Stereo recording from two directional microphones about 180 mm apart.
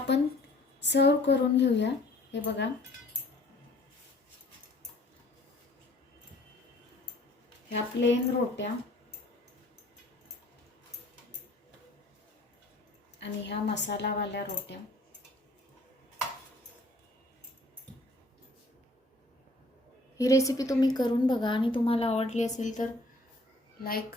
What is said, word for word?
आपण सर्व करून घेऊया. हे बघा, ह्या प्लेन रोट्या आणि ह्या मसालावाल्या रोट्या. ही रेसिपी तुम्ही करून बघा आणि तुम्हाला आवडली असेल तर लाईक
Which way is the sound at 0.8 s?
70° left (ahead or behind).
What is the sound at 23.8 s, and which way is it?
A woman's voice, 60° left (ahead or behind).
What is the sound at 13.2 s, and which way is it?
A woman's voice, 75° left (ahead or behind).